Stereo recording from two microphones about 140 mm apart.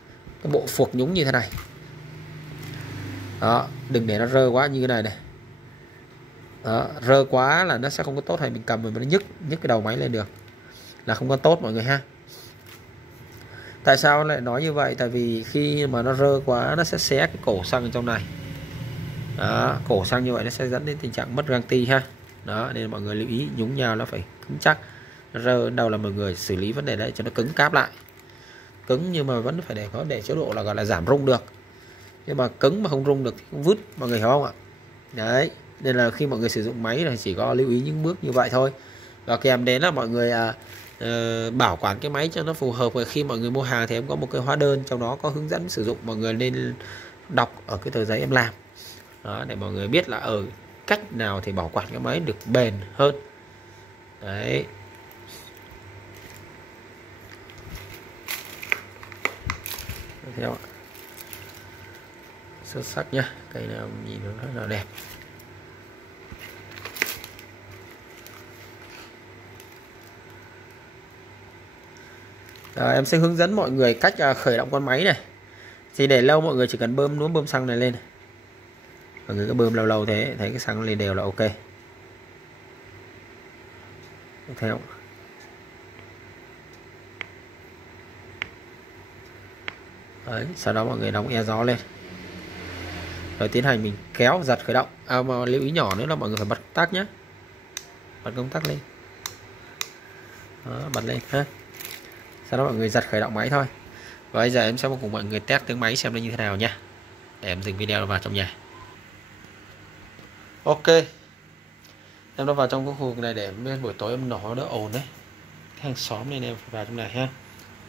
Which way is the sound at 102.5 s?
15° left (ahead or behind).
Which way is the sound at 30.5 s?
10° right (ahead or behind).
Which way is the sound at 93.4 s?
15° left (ahead or behind).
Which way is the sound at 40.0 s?
20° left (ahead or behind).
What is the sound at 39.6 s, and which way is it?
Speech, 10° left (ahead or behind).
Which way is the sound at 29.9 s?
20° right (ahead or behind).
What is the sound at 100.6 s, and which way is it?
Speech, 5° left (ahead or behind).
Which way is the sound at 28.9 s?
15° left (ahead or behind).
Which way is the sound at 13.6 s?
20° left (ahead or behind).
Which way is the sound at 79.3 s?
15° left (ahead or behind).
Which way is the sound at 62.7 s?
10° left (ahead or behind).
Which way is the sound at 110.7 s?
5° right (ahead or behind).